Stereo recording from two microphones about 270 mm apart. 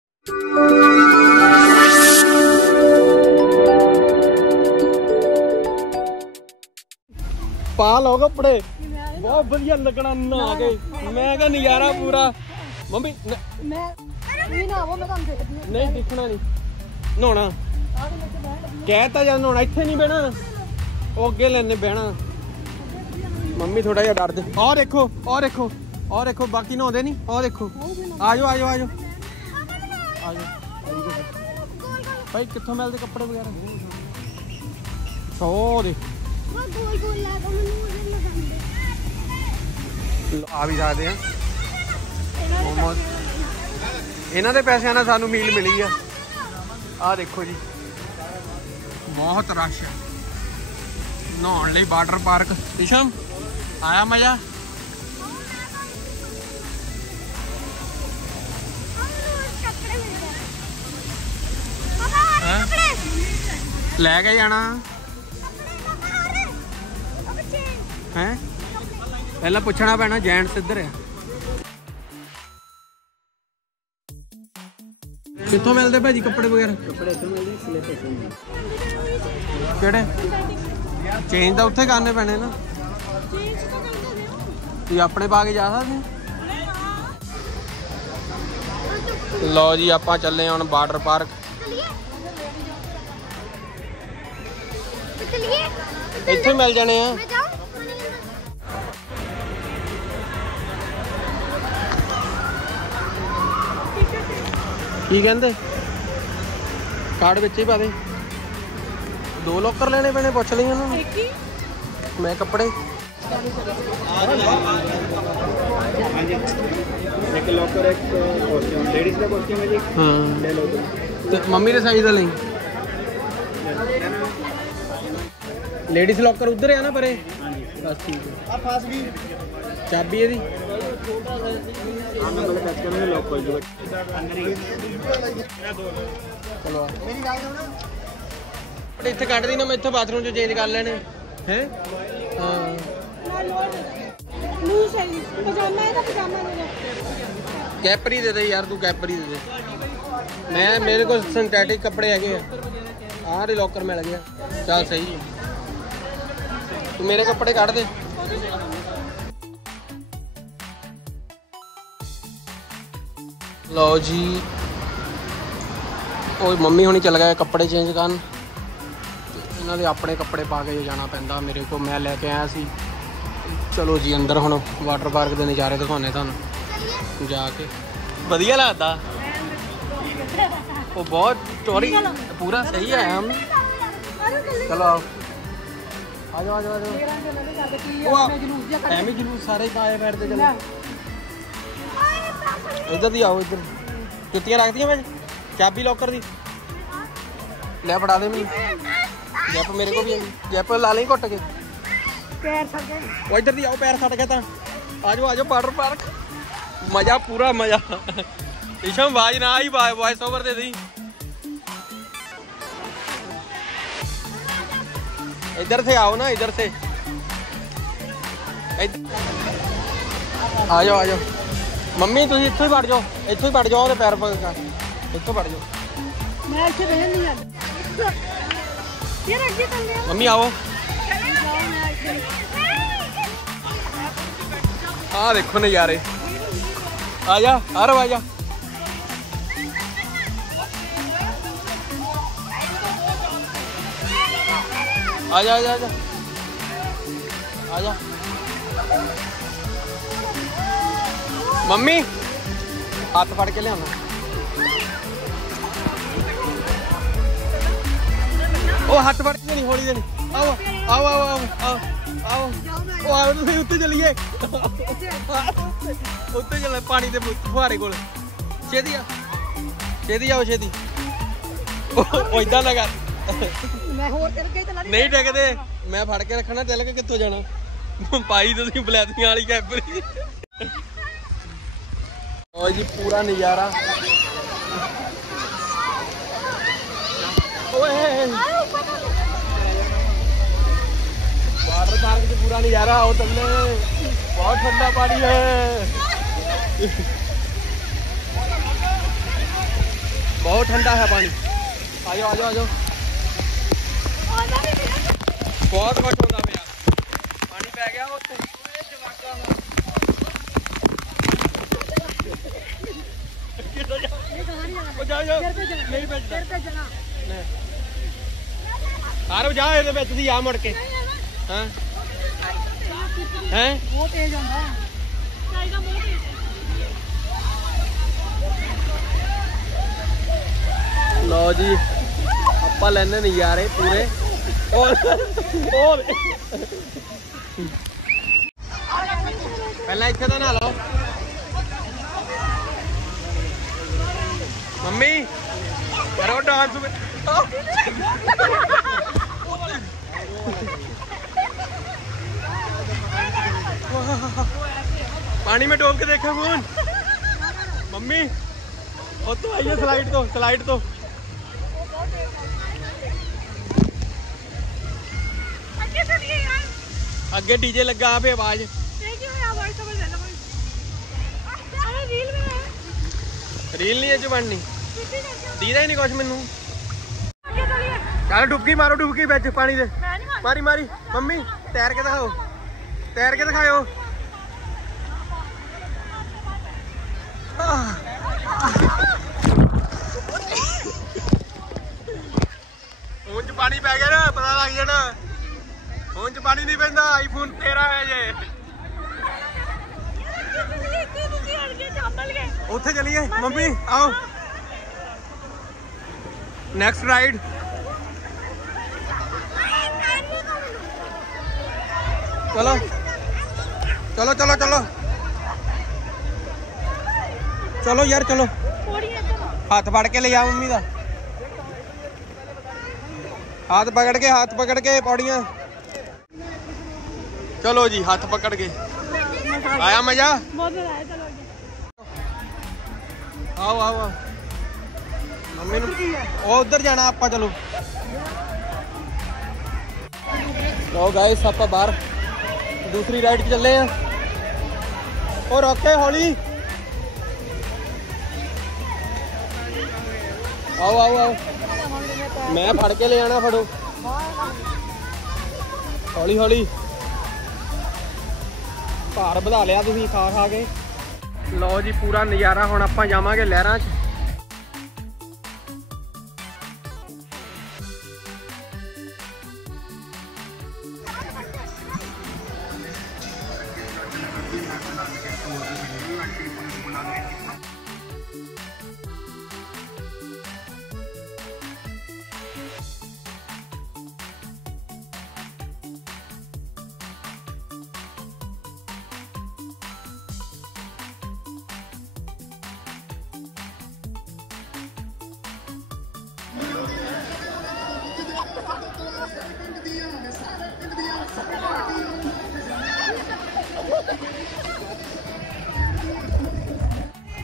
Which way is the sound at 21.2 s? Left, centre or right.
Centre.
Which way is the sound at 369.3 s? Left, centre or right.
Centre.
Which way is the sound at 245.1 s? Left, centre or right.
Centre.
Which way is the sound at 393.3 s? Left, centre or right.
Centre.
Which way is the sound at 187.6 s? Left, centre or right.
Left.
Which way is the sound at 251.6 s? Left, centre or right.
Centre.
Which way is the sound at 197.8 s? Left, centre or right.
Centre.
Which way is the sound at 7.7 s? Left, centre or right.
Centre.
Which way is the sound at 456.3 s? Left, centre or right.
Left.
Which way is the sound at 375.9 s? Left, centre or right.
Centre.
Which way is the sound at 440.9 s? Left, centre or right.
Centre.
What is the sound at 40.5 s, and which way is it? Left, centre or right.
Speech, centre.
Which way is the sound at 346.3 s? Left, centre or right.
Centre.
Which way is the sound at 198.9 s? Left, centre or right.
Centre.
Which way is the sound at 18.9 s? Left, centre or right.
Left.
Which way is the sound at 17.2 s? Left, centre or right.
Left.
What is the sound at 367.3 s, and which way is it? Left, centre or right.
Speech, left.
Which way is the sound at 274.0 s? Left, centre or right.
Right.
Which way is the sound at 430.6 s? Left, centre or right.
Left.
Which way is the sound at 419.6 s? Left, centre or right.
Centre.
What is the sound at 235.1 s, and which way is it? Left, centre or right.
Speech, centre.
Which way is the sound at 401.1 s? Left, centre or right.
Right.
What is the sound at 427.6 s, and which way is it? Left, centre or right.
A man's voice, centre.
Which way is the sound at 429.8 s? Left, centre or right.
Centre.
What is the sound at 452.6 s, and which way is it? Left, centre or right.
Speech, left.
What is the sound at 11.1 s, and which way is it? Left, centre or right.
Speech, left.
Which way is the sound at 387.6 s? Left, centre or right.
Centre.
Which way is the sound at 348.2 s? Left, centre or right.
Centre.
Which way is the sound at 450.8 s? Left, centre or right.
Left.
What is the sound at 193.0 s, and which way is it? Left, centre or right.
Speech, left.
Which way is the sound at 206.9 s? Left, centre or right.
Centre.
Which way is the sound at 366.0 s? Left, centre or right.
Centre.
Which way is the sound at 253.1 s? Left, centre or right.
Centre.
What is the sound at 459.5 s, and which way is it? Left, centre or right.
Speech, left.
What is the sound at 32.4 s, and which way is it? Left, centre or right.
Speech, left.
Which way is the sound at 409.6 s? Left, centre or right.
Left.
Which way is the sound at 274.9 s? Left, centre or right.
Centre.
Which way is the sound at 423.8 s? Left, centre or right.
Centre.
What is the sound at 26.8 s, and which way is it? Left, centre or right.
Speech, centre.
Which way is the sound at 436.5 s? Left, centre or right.
Left.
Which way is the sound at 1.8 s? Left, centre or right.
Centre.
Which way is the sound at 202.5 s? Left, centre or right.
Centre.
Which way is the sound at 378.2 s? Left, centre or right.
Centre.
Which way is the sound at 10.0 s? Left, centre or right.
Left.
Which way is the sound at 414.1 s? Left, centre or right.
Centre.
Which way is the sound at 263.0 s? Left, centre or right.
Centre.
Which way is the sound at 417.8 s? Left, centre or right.
Centre.